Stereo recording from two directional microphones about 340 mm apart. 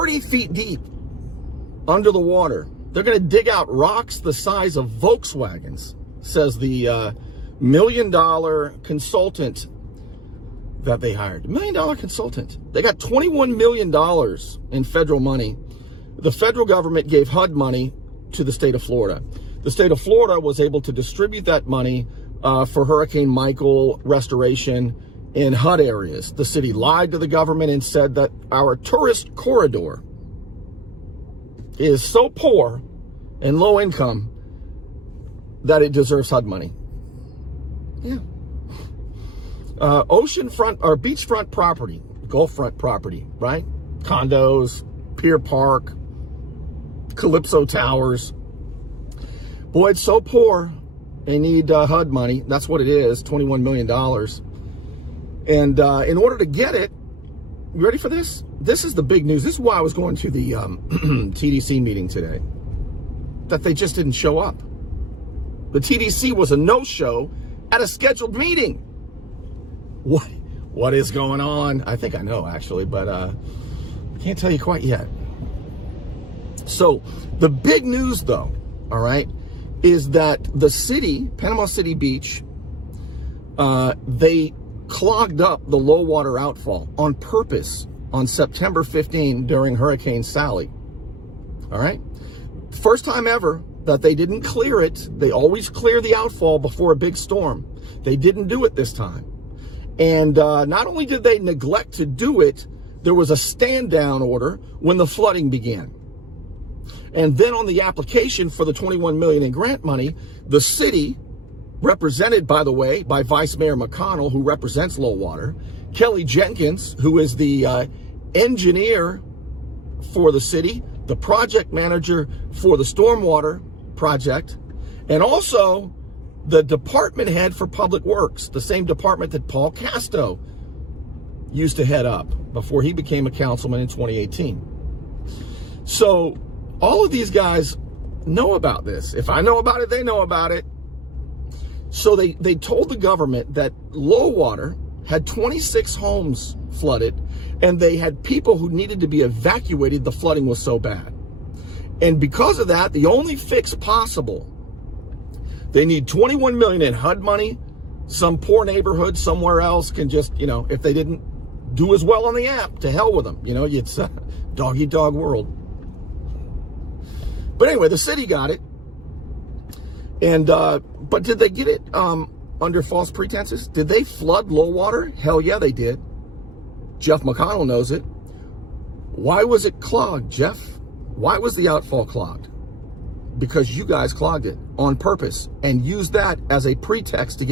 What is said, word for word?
thirty feet deep under the water. They're going to dig out rocks the size of Volkswagens, says the uh, million dollar consultant that they hired. Million dollar consultant. They got twenty-one million dollars in federal money. The federal government gave H U D money to the state of Florida. The state of Florida was able to distribute that money uh, for Hurricane Michael restoration in H U D areas. The city lied to the government and said that our tourist corridor is so poor and low income that it deserves H U D money. Yeah. Uh, oceanfront or beachfront property, Gulffront property, right? Condos, Pier Park, Calypso Towers. Boy, it's so poor. They need uh, H U D money. That's what it is, twenty-one million dollars. And uh, in order to get it, you ready for this? This is the big news. This is why I was going to the um, T D C meeting today, that they just didn't show up. The T D C was a no-show at a scheduled meeting. What, what is going on? I think I know, actually, but uh, I can't tell you quite yet. So the big news, though, all right, is that the city, Panama City Beach, uh, they clogged up the low water outfall on purpose on September fifteenth during Hurricane Sally. All right. First time ever that they didn't clear it. They always clear the outfall before a big storm. They didn't do it this time. And uh, not only did they neglect to do it, there was a stand down order when the flooding began. And then on the application for the twenty-one million dollars in grant money, the city, represented, by the way, by Vice Mayor McConnell, who represents low water, Kelly Jenkins, who is the uh, engineer for the city, the project manager for the stormwater project, and also the department head for Public Works, the same department that Paul Casto used to head up before he became a councilman in twenty eighteen. So all of these guys know about this. If I know about it, they know about it. So they, they told the government that low water had twenty-six homes flooded, and they had people who needed to be evacuated. The flooding was so bad. And because of that, the only fix possible, they need twenty-one million dollars in H U D money. Some poor neighborhood somewhere else can just, you know, if they didn't do as well on the app, to hell with them. You know, it's a dog-eat-dog world. But anyway, the city got it. And, uh, but did they get it um, under false pretenses? Did they flood low water? Hell yeah, they did. Jeff McConnell knows it. Why was it clogged, Jeff? Why was the outfall clogged? Because you guys clogged it on purpose and used that as a pretext to get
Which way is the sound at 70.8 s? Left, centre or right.
Centre.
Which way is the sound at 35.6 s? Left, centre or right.
Centre.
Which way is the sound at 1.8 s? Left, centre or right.
Centre.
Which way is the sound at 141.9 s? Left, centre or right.
Centre.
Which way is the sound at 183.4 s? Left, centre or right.
Centre.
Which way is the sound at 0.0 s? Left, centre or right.
Centre.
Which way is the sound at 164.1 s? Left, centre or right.
Centre.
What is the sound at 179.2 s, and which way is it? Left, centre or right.
A man's voice, centre.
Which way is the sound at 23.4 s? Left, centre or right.
Centre.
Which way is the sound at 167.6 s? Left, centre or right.
Centre.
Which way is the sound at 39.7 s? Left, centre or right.
Centre.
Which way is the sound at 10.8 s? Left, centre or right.
Centre.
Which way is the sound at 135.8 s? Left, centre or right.
Centre.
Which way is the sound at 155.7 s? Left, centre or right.
Centre.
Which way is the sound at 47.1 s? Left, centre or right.
Centre.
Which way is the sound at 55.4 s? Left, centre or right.
Centre.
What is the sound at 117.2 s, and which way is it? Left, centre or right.
Speech, centre.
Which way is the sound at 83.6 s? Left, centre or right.
Centre.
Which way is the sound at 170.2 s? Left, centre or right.
Centre.